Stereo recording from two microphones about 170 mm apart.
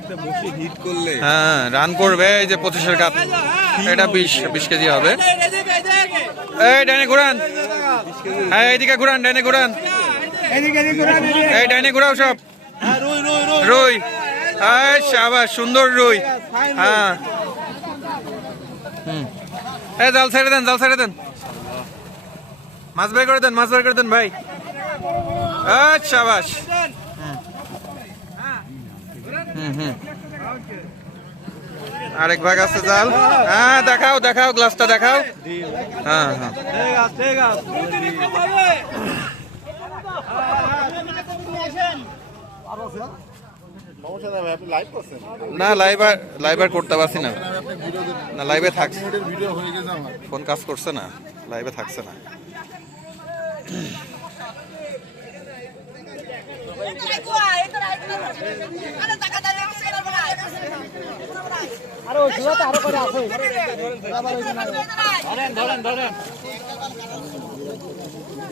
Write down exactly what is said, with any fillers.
হ্যাঁ রান করবে। এই যে পঁচিশের কাপ, এটা বিশ বিশ কেজি হবে। এই ডাইনে ঘুরান, হ্যাঁ এইদিকে ঘুরান, ডাইনে ঘুরান, এই ডাইনে ঘুরাও সব। রুই, হ্যাঁ শাবাশ, সুন্দর রুই। হ্যাঁ হুম, এই জাল ছেড়ে দেন, জাল ছেড়ে দেন, মাছ বের করে দেন, মাছ বের করে দেন ভাই। আচ্ছা শাবাশ। হুম হুম, আরেক ভাগ আছে জাল। হ্যাঁ দেখাও দেখাও, গ্লাসটা দেখাও। হ্যাঁ হ্যাঁ না, লাইভার লাইভার করতে পারছি না, না লাইভে থাকছে, ফোন কাজ করছে না, লাইভে থাকছে না। ধরেন ধরেন ধরেন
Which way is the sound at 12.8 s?
35° right (ahead or behind).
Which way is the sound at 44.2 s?
50° right (ahead or behind).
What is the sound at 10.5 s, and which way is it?
A man's voice, 70° left (ahead or behind).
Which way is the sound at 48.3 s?
5° right (ahead or behind).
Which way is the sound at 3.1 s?
40° right (ahead or behind).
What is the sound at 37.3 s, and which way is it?
Speech, 50° right (ahead or behind).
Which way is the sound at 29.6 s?
10° left (ahead or behind).